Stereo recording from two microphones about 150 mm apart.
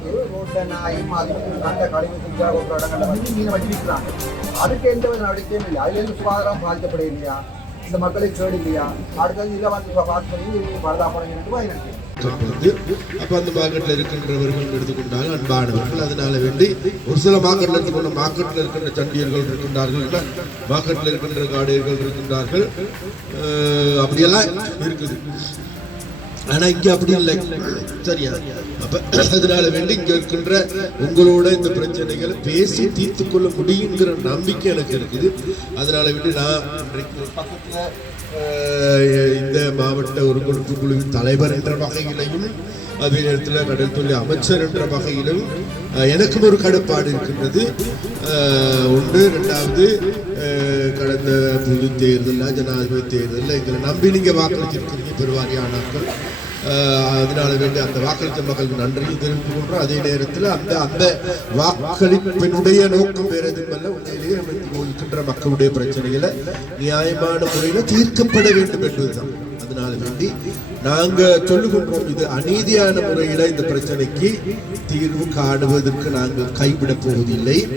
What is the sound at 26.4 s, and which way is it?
A man's voice, 15° left (ahead or behind).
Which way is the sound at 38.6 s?
20° left (ahead or behind).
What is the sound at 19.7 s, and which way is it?
A man's voice, 10° left (ahead or behind).